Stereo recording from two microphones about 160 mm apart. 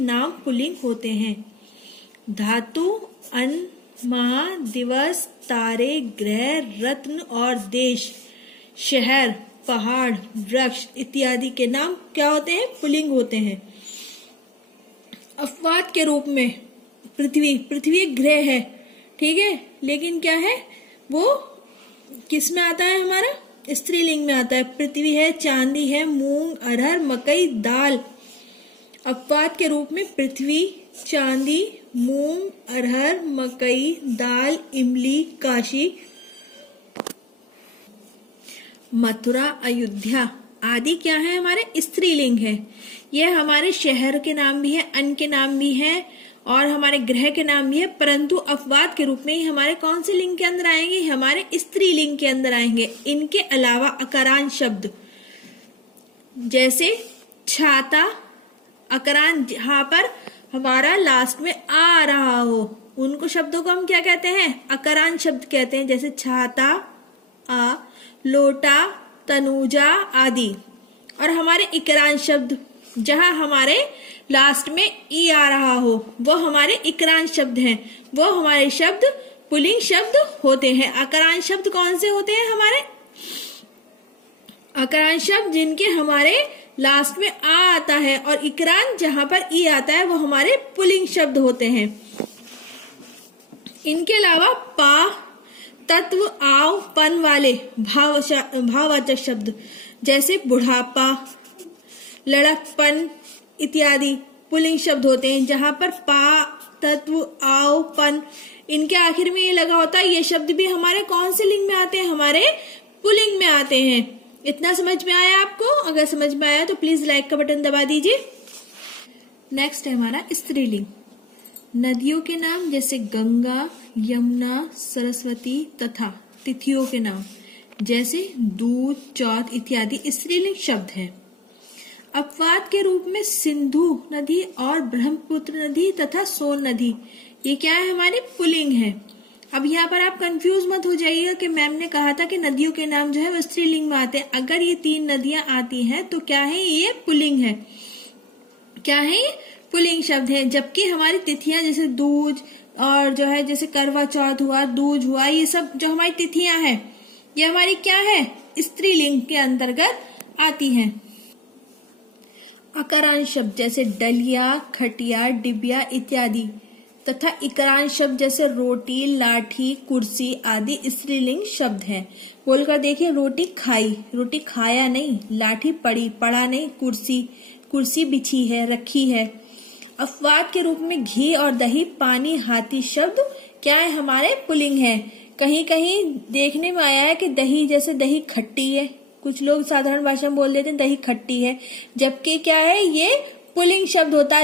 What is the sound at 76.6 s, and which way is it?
A woman's voice, 85° left.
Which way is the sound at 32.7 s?
90° left.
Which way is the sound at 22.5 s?
90° left.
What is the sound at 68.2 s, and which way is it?
A woman's voice, 90° left.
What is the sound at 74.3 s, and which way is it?
A woman's voice, 65° left (ahead or behind).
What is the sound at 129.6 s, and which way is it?
A woman's voice, 65° left (ahead or behind).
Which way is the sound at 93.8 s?
65° left (ahead or behind).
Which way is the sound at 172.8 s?
65° left (ahead or behind).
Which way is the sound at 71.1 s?
90° left.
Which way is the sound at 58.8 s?
85° left.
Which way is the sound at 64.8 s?
90° left.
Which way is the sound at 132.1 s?
65° left (ahead or behind).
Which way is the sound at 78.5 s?
90° left.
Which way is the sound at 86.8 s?
60° left (ahead or behind).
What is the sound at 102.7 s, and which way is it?
A woman's voice, 60° left (ahead or behind).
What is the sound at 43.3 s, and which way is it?
A woman's voice, 65° left (ahead or behind).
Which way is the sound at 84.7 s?
65° left (ahead or behind).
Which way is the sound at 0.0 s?
90° left.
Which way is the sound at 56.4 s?
80° left.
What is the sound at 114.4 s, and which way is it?
A woman's voice, 65° left (ahead or behind).